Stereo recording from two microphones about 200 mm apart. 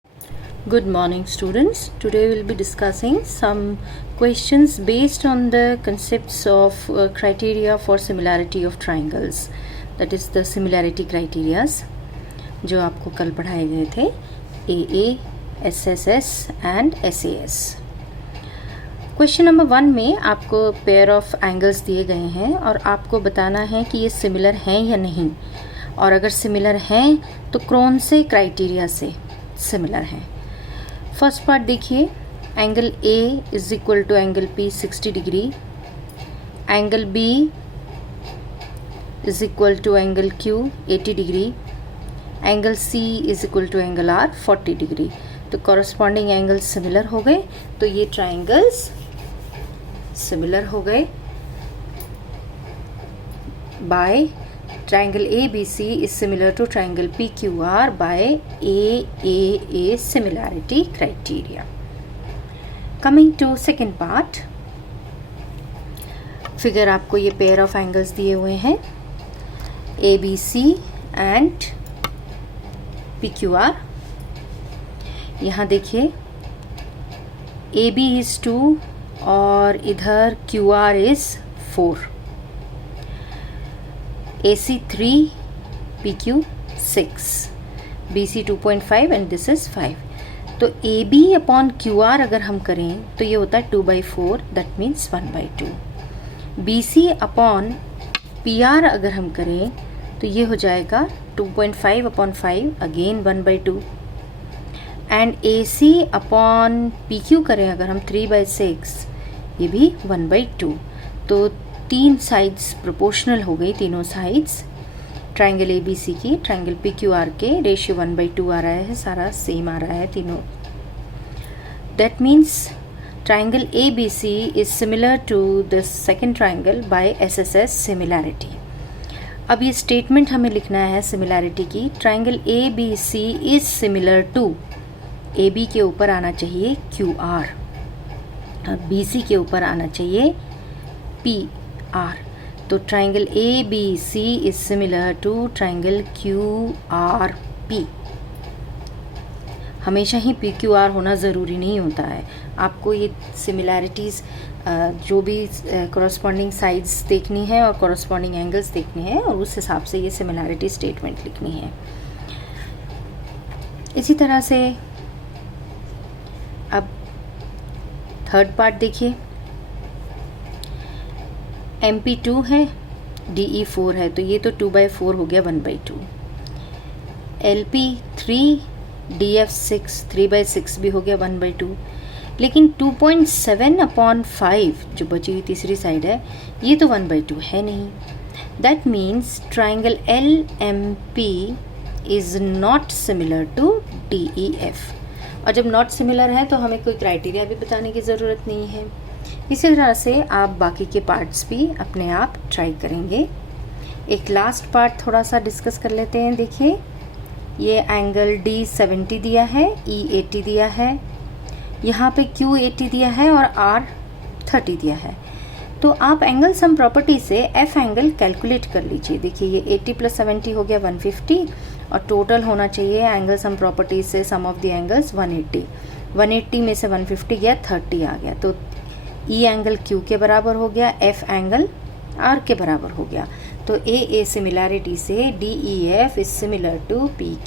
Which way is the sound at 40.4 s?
25° left (ahead or behind).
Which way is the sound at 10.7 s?
25° left (ahead or behind).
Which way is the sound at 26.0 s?
25° left (ahead or behind).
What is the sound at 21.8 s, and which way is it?
A woman's voice, 25° left (ahead or behind).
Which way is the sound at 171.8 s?
25° left (ahead or behind).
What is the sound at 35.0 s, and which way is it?
A woman's voice, 20° left (ahead or behind).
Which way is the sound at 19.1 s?
25° left (ahead or behind).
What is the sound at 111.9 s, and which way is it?
A woman's voice, 25° left (ahead or behind).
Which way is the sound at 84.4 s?
25° left (ahead or behind).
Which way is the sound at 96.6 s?
25° left (ahead or behind).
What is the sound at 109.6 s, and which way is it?
A woman's voice, 25° left (ahead or behind).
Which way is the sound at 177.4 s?
25° left (ahead or behind).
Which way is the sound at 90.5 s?
25° left (ahead or behind).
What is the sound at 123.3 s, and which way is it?
A woman's voice, 25° left (ahead or behind).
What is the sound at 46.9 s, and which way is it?
A woman's voice, 90° left.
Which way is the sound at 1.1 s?
30° left (ahead or behind).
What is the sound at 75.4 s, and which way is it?
Speech, 25° left (ahead or behind).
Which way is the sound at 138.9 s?
25° left (ahead or behind).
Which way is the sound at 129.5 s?
25° left (ahead or behind).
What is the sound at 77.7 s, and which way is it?
Speech, 25° left (ahead or behind).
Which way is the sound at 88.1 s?
25° left (ahead or behind).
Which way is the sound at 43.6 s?
65° left (ahead or behind).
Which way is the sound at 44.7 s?
25° left (ahead or behind).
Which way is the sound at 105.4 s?
25° left (ahead or behind).